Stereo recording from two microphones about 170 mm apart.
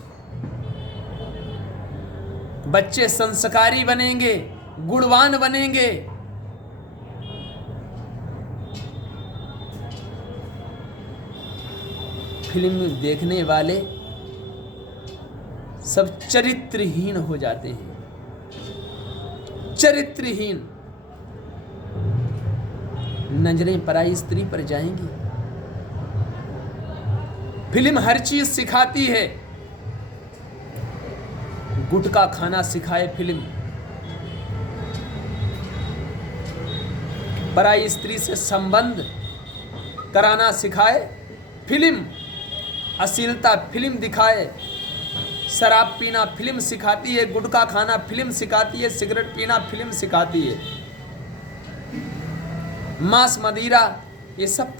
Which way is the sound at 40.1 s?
25° left (ahead or behind).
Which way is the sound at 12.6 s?
25° left (ahead or behind).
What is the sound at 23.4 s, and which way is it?
A man's voice, 25° left (ahead or behind).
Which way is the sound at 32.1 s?
25° left (ahead or behind).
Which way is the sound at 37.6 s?
25° left (ahead or behind).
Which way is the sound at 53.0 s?
25° left (ahead or behind).